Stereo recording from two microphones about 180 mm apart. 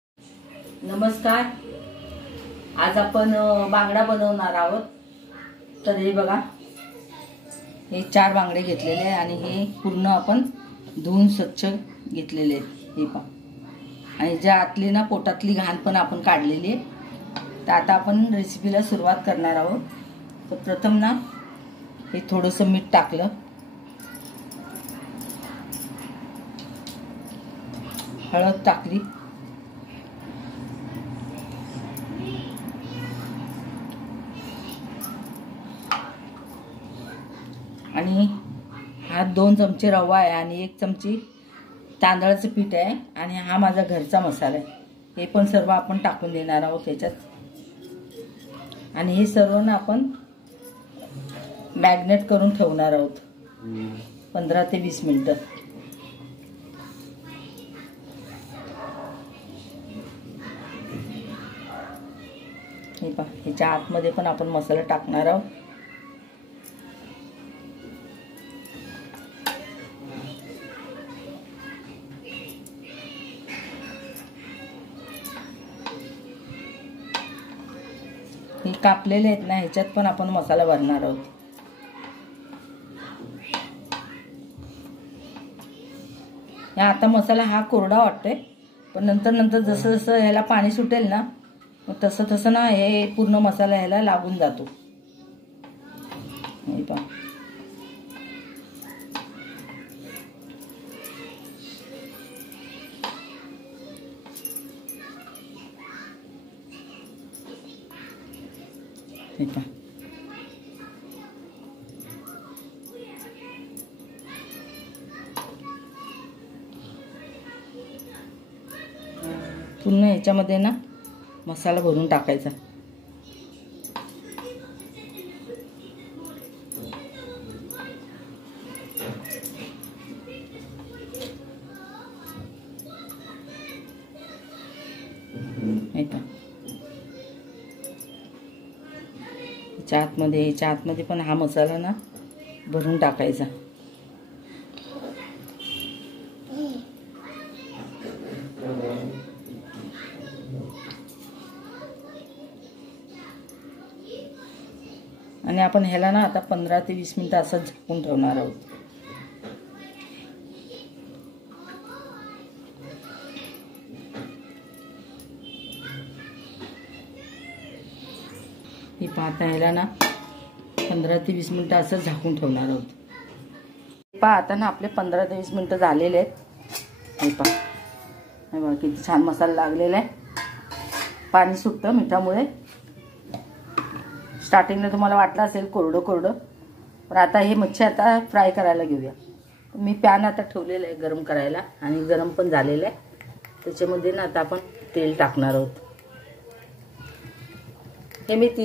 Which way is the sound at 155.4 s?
70° left (ahead or behind).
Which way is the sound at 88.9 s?
65° left (ahead or behind).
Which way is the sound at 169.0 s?
65° left (ahead or behind).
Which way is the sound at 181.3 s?
15° right (ahead or behind).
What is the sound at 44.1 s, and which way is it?
Speech, 75° left (ahead or behind).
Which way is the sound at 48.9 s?
70° left (ahead or behind).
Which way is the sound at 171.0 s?
80° left.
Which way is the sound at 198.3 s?
20° left (ahead or behind).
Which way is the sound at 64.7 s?
70° left (ahead or behind).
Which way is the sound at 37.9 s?
60° left (ahead or behind).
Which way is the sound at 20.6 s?
75° left (ahead or behind).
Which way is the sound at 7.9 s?
70° left (ahead or behind).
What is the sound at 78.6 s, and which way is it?
Speech, 70° left (ahead or behind).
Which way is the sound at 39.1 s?
60° left (ahead or behind).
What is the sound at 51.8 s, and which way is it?
Speech, 80° left.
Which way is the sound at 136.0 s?
65° left (ahead or behind).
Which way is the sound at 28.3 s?
65° left (ahead or behind).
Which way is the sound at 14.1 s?
60° left (ahead or behind).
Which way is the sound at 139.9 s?
55° left (ahead or behind).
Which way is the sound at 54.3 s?
75° left (ahead or behind).